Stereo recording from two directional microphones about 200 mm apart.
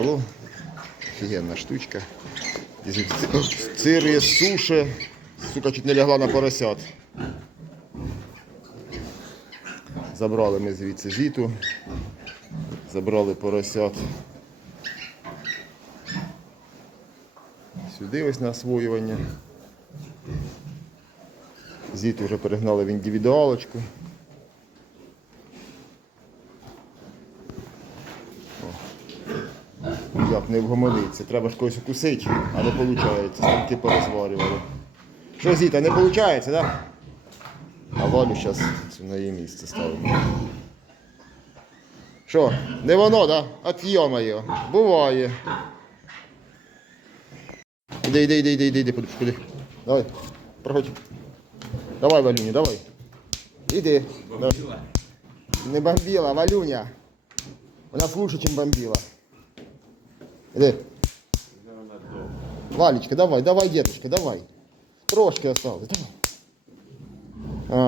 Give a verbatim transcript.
О, офігенна штучка. Цири, суші. Сука, чуть не лягла на поросят. Забрали ми звідси житу. Забрали поросят. Сюди ось на освоювання. Зіту вже перегнали в індивідуалочку. Як не вгомониться, треба ж когось укусити, а не виходить, станки порозварювали. Що, Зіта, не виходить, так? Да? А Валю зараз на її місце ставимо. Що, не воно, так? Да? От йо-моє, буває. Іди, іди, іди, іди, іди, іди. Давай, проходь. Давай, Валюня, давай. Іди. Бомбила? Не бомбила, Валюня. Вона лучше, ніж бомбила. Іди. Валечка, давай, давай, дедушка, давай. Трошки осталось, давай.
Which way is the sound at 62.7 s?
20° right (ahead or behind).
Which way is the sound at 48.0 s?
Centre (ahead or behind).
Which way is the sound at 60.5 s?
20° right (ahead or behind).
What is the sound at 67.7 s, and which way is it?
Speech, 20° right (ahead or behind).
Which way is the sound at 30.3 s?
15° right (ahead or behind).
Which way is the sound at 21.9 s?
Centre (ahead or behind).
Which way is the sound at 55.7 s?
15° right (ahead or behind).